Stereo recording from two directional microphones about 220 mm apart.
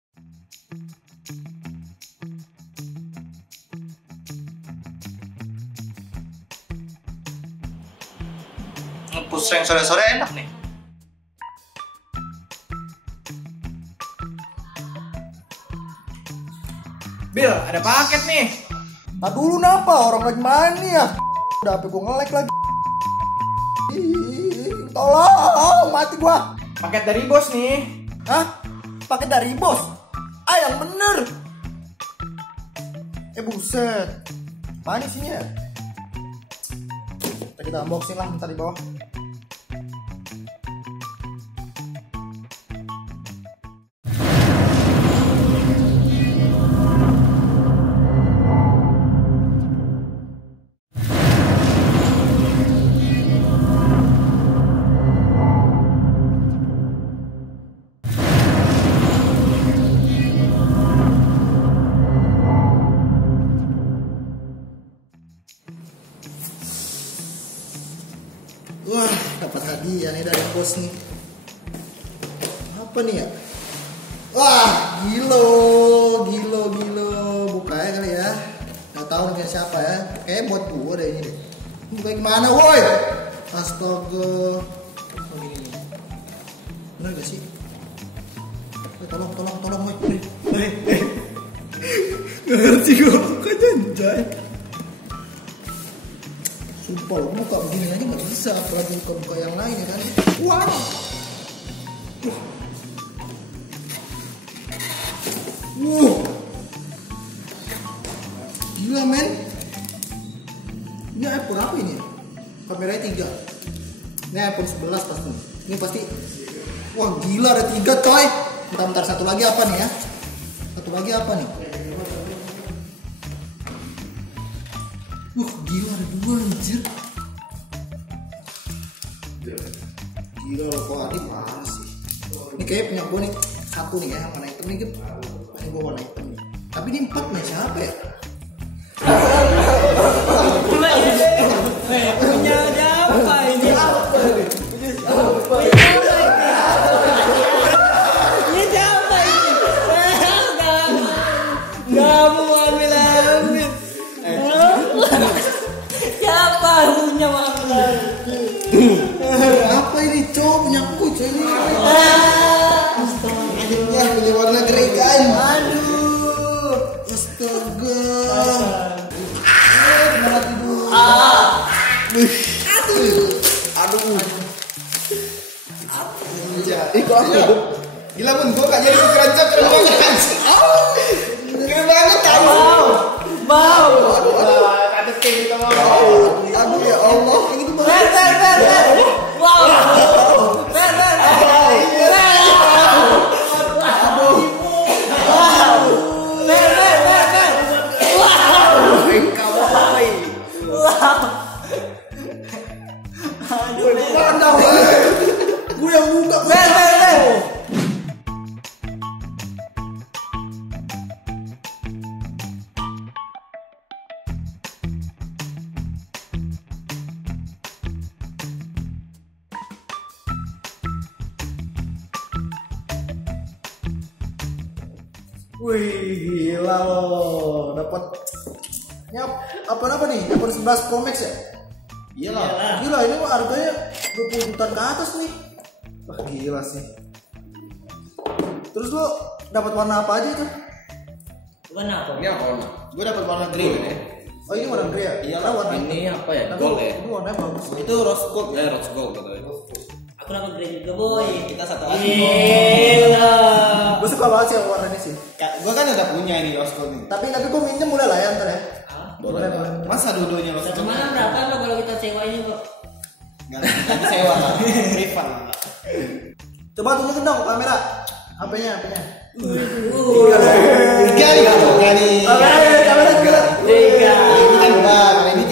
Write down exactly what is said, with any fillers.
Nge-push yang sore-sore enak nih. Bil, ada paket nih. Nah dulu napa, orang lagi main nih ya. Udah H P gue nge-lag lagi. Tolong, mati gua. Paket dari bos nih. Hah? Paket dari bos? Ah yang bener. Eh buset. Mana sini ya? Kita unboxing lah bentar di bawah. Wah, dapat hadiah nih dari bos nih. Apa nih ya? Wah, gilo, gilo, gilo. Bukanya kali ya. Gak tahu nih siapa ya. Kayaknya buat gua deh ini deh. Buka gimana, woi? Astaga. Oh gini nih. Bener gak sih? Woi, tolong, tolong, tolong, woi. Hei, hei. Gak ngerti gua buka janjay. Sumpah lo, buka begini aja gak bisa, apalagi buka-buka yang lain ya kan. Wow. Wah. Wow. Gila men. Ini iPhone apa ini? Kameranya tiga. Ini iPhone sebelas pasti. Ini pasti. Wah gila ada tiga coy. Bentar-bentar, satu lagi apa nih ya? Satu lagi apa nih? Wah gila ada dua anjir. Gila loh kok Adi parah sih. Ini kayaknya punya gue nih. Satu nih ya yang warna hitam nih gitu. Ini gue warna hitam nih. Tapi ini empat nih siapa ya? Punya siapa ini? Apa ini? Punya siapa ini? Ini siapa ini? Gak mau ambil-ambil. Siapa punya makanan? Apa ini cowok punya kucing ini? Astaga, punya warna gerikan. Aduh, astaga. Gimana tidur? Aduh, aduh. Ih kok aku hidup? Gila pun gue gak jadi keranjang keren banget kan? Keren banget kan? Bau, aduh, aduh. Ada kayak gitu mau. Aduh ya Allah, ini tuh banget. Ber, ber, ber. Wow. Ber, ber. Aduh. Ber, ber, ber, ber. Wow. Engkau boy. Wow. Aduh, mana weh? Gue yang buka. Ber, ber, ber. Wih gila loh, dapat nyap apa apa nih? iPhone sebelas Pro Max ya? Iyalah. Gila ini mah harganya dua puluh jutaan ke atas nih. Wah gila sih. Terus lo dapat warna apa aja itu? Warna apa? Ini apa warna? Gue dapat warna green ya. Oh ini warna green ya? Iyalah warna ini apa ya? Gold ya? Itu warnanya bagus. Itu rose gold ya, rose gold katanya. Aku dapat green juga boy. Kita satu lagi. Gila. Gue suka banget sih warna ini sih. Gue kan udah punya ini rose gold ini. Tapi tapi gue minjem boleh lah ya ntar ya. Boleh boleh. Masa dua-duanya rose gold? Cuma berapa lo kalau kita sewa ini kok? Gak ada sewa lah. Refund. Coba tunjukin dong kamera. H P-nya, H P-nya. Tiga nih. Tiga nih. Kamera, kamera juga. Tiga. Ini kan dua.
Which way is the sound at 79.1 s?
40° left (ahead or behind).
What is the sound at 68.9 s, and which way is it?
A man's voice, 40° left (ahead or behind).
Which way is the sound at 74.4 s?
40° left (ahead or behind).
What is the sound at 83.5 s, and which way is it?
Music, 45° left (ahead or behind).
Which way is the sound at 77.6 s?
40° left (ahead or behind).